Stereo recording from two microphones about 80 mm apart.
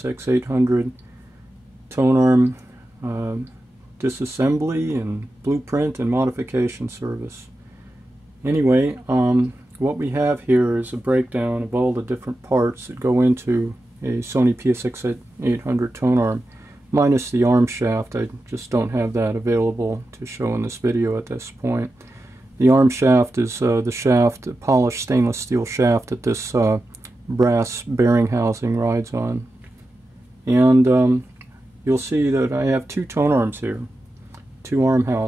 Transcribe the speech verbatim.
X eight hundred tone arm uh, disassembly and blueprint and modification service. Anyway, um, what we have here is a breakdown of all the different parts that go into a Sony P S X eight hundred tone arm, minus the arm shaft. I just don't have that available to show in this video at this point. The arm shaft is uh, the shaft, the polished stainless steel shaft that this uh, brass bearing housing rides on. And um, you'll see that I have two tone arms here, two arm housings.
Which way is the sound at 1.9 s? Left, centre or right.
Right.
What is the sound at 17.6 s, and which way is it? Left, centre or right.
Speech, right.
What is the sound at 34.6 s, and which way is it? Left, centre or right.
Speech, right.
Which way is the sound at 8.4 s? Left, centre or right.
Right.